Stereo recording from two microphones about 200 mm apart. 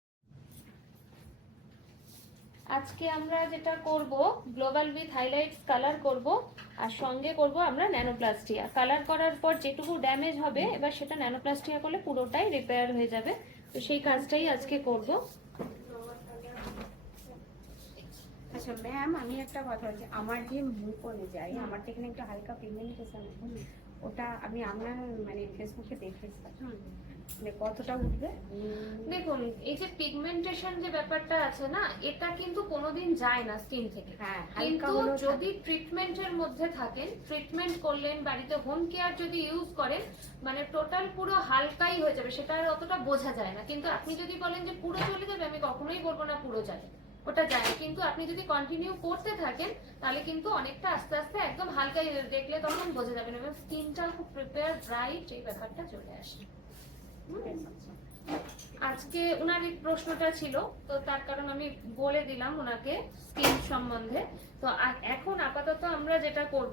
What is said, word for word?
আজকে আমরা যেটা করব গ্লোবাল উইথ হাইলাইটস কালার করব আর সঙ্গে করব আমরা ন্যানোপ্লাস্টিয়া। কালার করার পর যেটুকু ড্যামেজ হবে এবার সেটা ন্যানোপ্লাস্টিয়া করলে পুরোটাই রিপেয়ার হয়ে যাবে, তো সেই কাজটাই আজকে করব। আচ্ছা ম্যাম, আমি একটা কথা বলছি, আমার যে মুখ অনুযায়ী আমার তো এখানে একটু হালকা পিগমেন্টেশন, ওটা আমি আপনার মানে ফেসবুকে দেখেছি, মানে কতটা উঠবে? দেখুন, এই যে পিগমেন্টেশন যে ব্যাপারটা আছে না, এটা কিন্তু কোনোদিন যায় না স্কিন থেকে। হ্যাঁ, কিন্তু যদি ট্রিটমেন্টের মধ্যে থাকেন, ট্রিটমেন্ট করলেন, বাড়িতে হোম কেয়ার যদি ইউজ করেন, মানে টোটাল পুরো হালকাই হয়ে যাবে, সেটা আর অতটা বোঝা যায় না। কিন্তু আপনি যদি বলেন যে পুরো চলে যাবে, আমি কখনোই বলবো না পুরো যায়, ওটা যায়। কিন্তু আপনি যদি কন্টিনিউ করতে থাকেন তাহলে কিন্তু অনেকটা আস্তে আস্তে একদম হালকাই দেখলে তখন বোঝা যাবে না, এবং স্কিনটা খুব প্রিপেয়ার ব্রাইট এই ব্যাপারটা চলে আসে। আজকে ওনার এই প্রশ্নটা ছিল, তো তার কারণ আমি বলে দিলাম ওনাকে স্কিন সম্বন্ধে। তো এখন আপাতত আমরা যেটা করব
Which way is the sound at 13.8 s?
25° left (ahead or behind).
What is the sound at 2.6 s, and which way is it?
A woman's voice, 25° left (ahead or behind).